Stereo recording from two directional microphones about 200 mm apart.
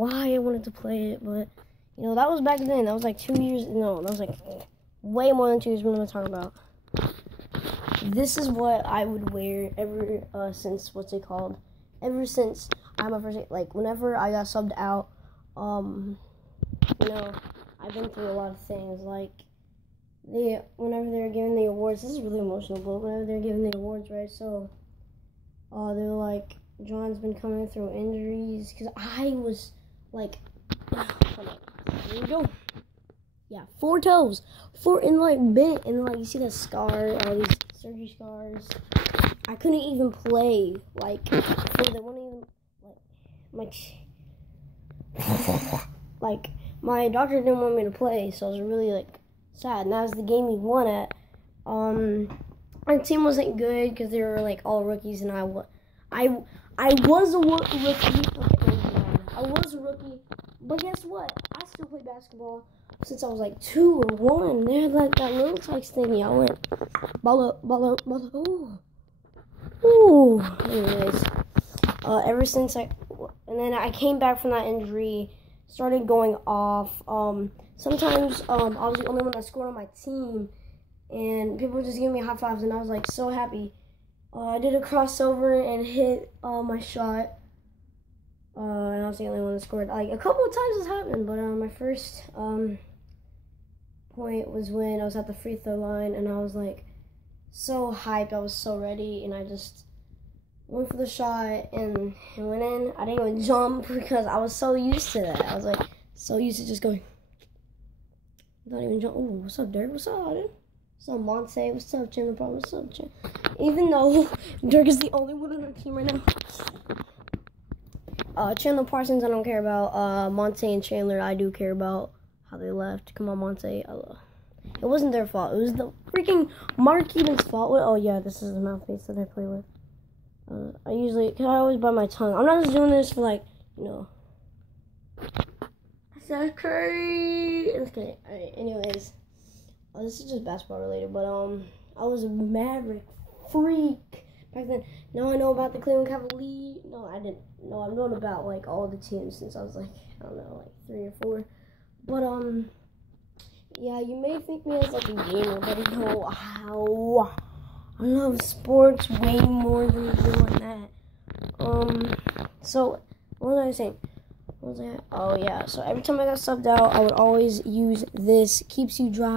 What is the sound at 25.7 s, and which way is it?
Speech, 10° right (ahead or behind).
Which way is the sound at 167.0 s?
45° right (ahead or behind).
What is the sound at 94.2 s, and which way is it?
A woman's voice, 10° right (ahead or behind).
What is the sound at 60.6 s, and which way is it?
Speech, 10° right (ahead or behind).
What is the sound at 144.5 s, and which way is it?
A woman's voice, 30° right (ahead or behind).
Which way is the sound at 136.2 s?
15° right (ahead or behind).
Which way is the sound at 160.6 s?
Centre (ahead or behind).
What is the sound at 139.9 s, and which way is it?
A woman's voice, 15° right (ahead or behind).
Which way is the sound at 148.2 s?
15° right (ahead or behind).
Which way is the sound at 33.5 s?
25° right (ahead or behind).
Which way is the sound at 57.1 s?
10° left (ahead or behind).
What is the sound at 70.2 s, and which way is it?
A woman's voice, 5° right (ahead or behind).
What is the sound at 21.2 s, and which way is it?
Speech, 15° right (ahead or behind).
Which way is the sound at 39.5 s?
30° right (ahead or behind).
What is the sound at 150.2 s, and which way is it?
Speech, 20° right (ahead or behind).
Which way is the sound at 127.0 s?
10° right (ahead or behind).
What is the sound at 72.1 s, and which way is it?
Speech, 20° right (ahead or behind).